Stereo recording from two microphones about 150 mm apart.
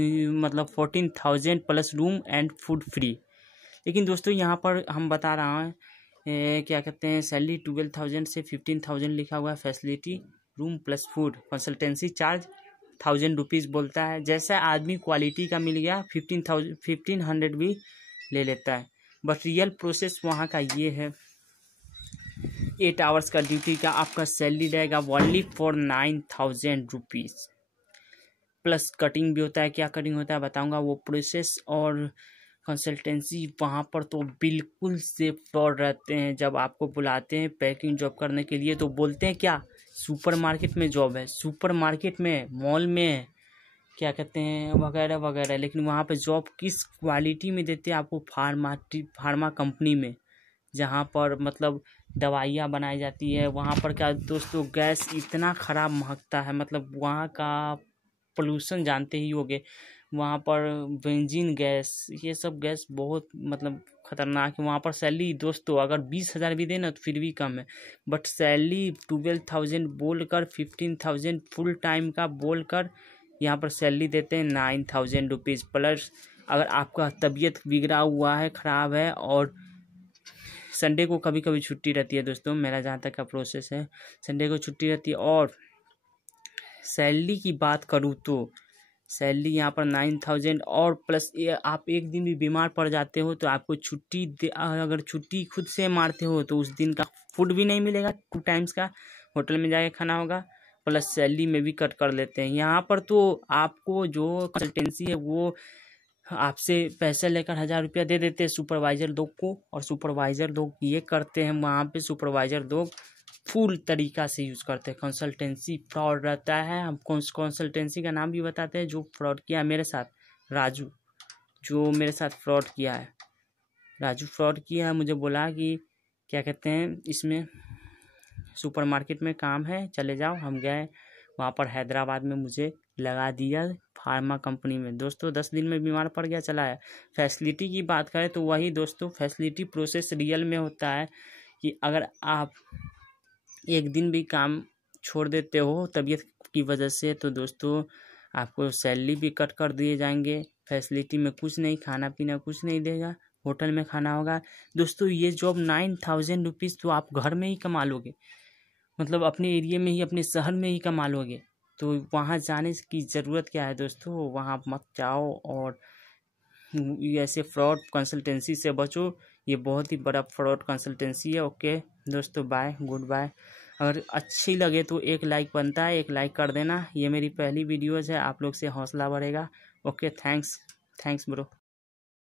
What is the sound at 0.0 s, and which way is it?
Speech, 10° left (ahead or behind).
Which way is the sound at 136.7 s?
20° left (ahead or behind).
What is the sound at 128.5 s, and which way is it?
Speech, 10° left (ahead or behind).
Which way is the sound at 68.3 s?
15° left (ahead or behind).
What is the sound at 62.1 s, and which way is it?
Speech, 10° left (ahead or behind).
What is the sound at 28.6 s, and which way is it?
Speech, 15° left (ahead or behind).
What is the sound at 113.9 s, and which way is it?
Speech, 10° left (ahead or behind).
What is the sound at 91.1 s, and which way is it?
Speech, 10° left (ahead or behind).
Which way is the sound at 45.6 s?
10° left (ahead or behind).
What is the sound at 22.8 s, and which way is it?
Speech, 15° left (ahead or behind).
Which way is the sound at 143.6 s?
15° left (ahead or behind).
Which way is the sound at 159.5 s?
10° left (ahead or behind).